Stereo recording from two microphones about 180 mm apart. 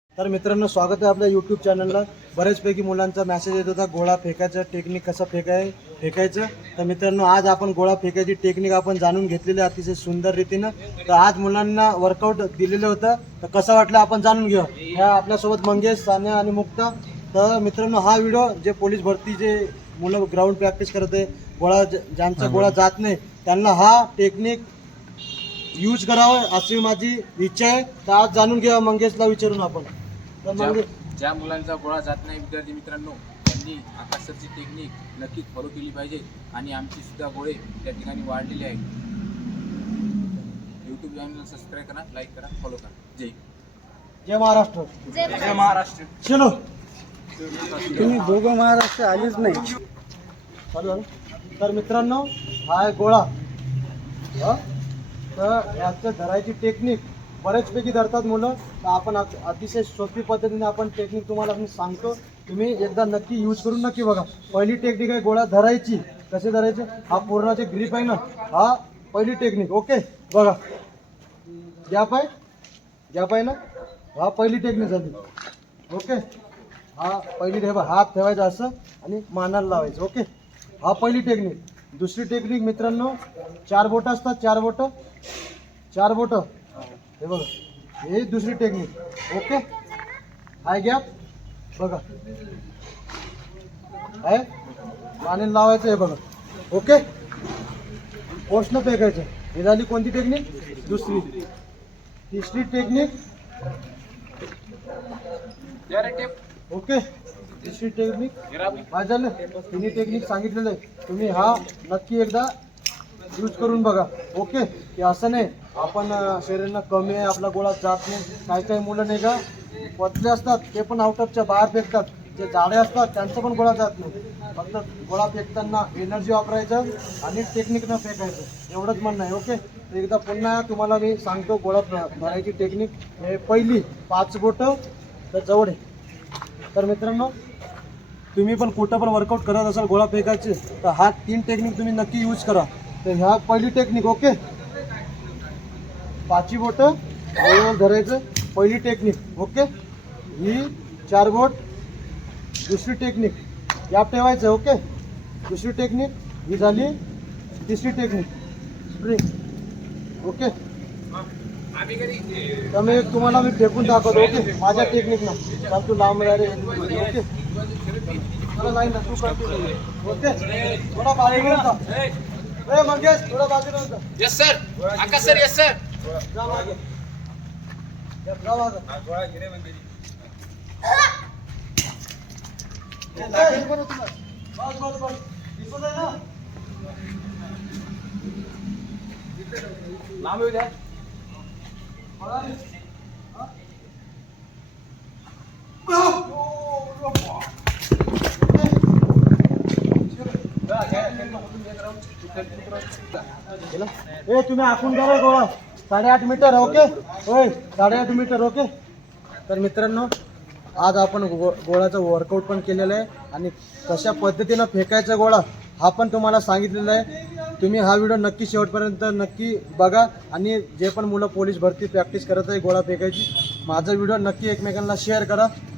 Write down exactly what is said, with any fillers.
तर मित्रांनो स्वागत आहे आपल्या यूट्यूब चॅनलला। बरेचपैकी मुलांचा मेसेज येत होता गोळा फेकायचा टेक्निक कसं फेकाय फेकायचं तर मित्रांनो आज आपण गोळा फेकायची टेक्निक आपण जाणून घेतलेली अतिशय सुंदर रीतीने। तर आज मुलांना वर्कआउट दिलेलं होतं तर कसं वाटलं आपण जाणून घेऊ। ह्या आपल्यासोबत मंगेश, सान्या आणि मुक्ता। तर मित्रांनो हा व्हिडिओ जे पोलीस भरतीचे मुलं ग्राउंड प्रॅक्टिस करत आहे गोळा ज्यांचा गोळा जात नाही त्यांना हा टेक्निक यूज करावं अशी माझी इच्छा आहे। तर आज जाणून घेऊ मंगेशला विचारून आपण। तर ज्या मुलांचा गोळा जात नाही विद्यार्थी मित्रांनो त्यांनी आकाशची टेक्निक नक्कीच फॉलो केली पाहिजे आणि आमची सुद्धा गोळे त्या ठिकाणी वाढलेले आहेत। यूट्यूब चॅनल सबस्क्राइब करा, लाईक करा, फॉलो करा। जय जय महाराष्ट्र, जय महाराष्ट्र। चलो तुम्ही दोघं महाराष्ट्र आलेच नाही चालू। तर मित्रांनो हा गोळा तर याचं धरायची टेक्निक बरेचपैकी धरतात मुलं। तर आपण अतिशय सोपी पद्धतीने आपण टेक्निक तुम्हाला मी सांगतो, तुम्ही एकदा नक्की यूज करून नक्की बघा। पहिली टेक्निक आहे गोळा धरायची। कसे धरायचे, हा पूर्ण जे ग्रिप आहे ना हा पहिली टेक्निक। ओके बघा, गॅप आहे गॅप आहे ना, हा पहिली टेक्निक झाली। ओके हा पहिली ठेवा, हात ठेवायचा असं आणि मानाला लावायचं। ओके हा पहिली टेक्निक। दुसरी टेक्निक मित्रांनो चार बोट असतात, चार बोट चार बोट हे बघा, हे दुसरी टेक्निक। ओके हाय गॅप बघा, आहे मानेला लावायचं हे बघा। ओके पोस्टनं फेकायचं। हे झाली कोणती टेक्निक, दुसरी। तिसरी टेक्निक ओके तिसरी टेक्निक काय झालं, तिन्ही टेक्निक सांगितलेलं आहे, तुम्ही हा नक्की एकदा यूज करून बघा। ओके की असं नाही आपण शरीरानं कमी आहे आपला गोळा जात नाही। काही काही मुलं नाही का पतले असतात ते पण आउट ऑफच्या बाहेर फेकतात, जे जाडे असतात त्यांचं पण गोळा जात नाही। फक्त गोळा फेकताना एनर्जी वापरायचं आणि टेक्निकनं फेकायचं एवढंच म्हणणं आहे। ओके एकदा पुन्हा तुम्हाला मी सांगतो गोळा भरायची टेक्निक। हे पहिली पाच बोटं तर जवळ आहे। तर मित्रांनो तुम्ही पण कुठं पण वर्कआउट करत असाल गोळा फेकायचे तर हा तीन टेक्निक तुम्ही नक्की यूज करा। तर ह्या पहिली टेक्निक ओके पाचही बोटं जवळ धरायचं, पहिली टेक्निक। ओके ही चार बोट दुसरी टेक्निक, गॅप ठेवायचं। ओके दुसरी टेक्निक ही झाली तिसरी टेक्निक स्प्रिंग। ओके तर मी तुम्हाला मी फेकून दाखवतो। ओके माझ्या टेक्निकनं तर तू लांब राहिले। ओके मला लाईन तू करते। ओके थोडा बाजूला होता ए मंगेश, थोडा बाजूला होता। यस सर आकाश सर, यस सर। जा मागे जा मागे हा गोळा गिरे म्हणजे हे लागेल बरं तुला। बस बस बस दिसत आहे ना, लांब येऊ द्या मला। ए तुम्ही आखून करा गोळा साडेआठ मीटर। ओके होय साडेआठ मीटर। ओके तर मित्रांनो आज आपण गो गोळाचं वर्कआउट पण केलेलं आहे आणि कशा पद्धतीनं फेकायचा गोळा हा पण तुम्हाला सांगितलेलं आहे। तुम्ही हा व्हिडिओ नक्की शेवटपर्यंत नक्की बघा आणि जे पण मुलं पोलीस भरती प्रॅक्टिस करत आहे गोळा फेकायची माझा व्हिडिओ नक्की एकमेकांना शेअर करा।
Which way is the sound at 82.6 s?
10° left (ahead or behind).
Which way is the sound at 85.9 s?
20° left (ahead or behind).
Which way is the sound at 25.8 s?
35° left (ahead or behind).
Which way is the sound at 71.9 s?
20° left (ahead or behind).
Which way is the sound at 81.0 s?
15° left (ahead or behind).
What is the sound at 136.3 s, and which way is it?
Speech, 20° left (ahead or behind).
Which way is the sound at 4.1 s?
35° left (ahead or behind).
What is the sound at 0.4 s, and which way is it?
A man's voice, 35° left (ahead or behind).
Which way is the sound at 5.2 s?
20° left (ahead or behind).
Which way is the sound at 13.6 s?
35° left (ahead or behind).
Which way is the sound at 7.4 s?
20° left (ahead or behind).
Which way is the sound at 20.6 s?
45° left (ahead or behind).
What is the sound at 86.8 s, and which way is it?
Vehicle, 15° left (ahead or behind).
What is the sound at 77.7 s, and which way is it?
Speech, 15° left (ahead or behind).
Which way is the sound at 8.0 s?
45° left (ahead or behind).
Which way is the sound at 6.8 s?
45° left (ahead or behind).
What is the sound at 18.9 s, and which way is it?
Speech, 45° left (ahead or behind).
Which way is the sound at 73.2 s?
20° left (ahead or behind).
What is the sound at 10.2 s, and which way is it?
A man's voice, 45° left (ahead or behind).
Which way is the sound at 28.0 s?
30° left (ahead or behind).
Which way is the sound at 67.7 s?
15° left (ahead or behind).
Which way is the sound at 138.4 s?
15° left (ahead or behind).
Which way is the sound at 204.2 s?
20° left (ahead or behind).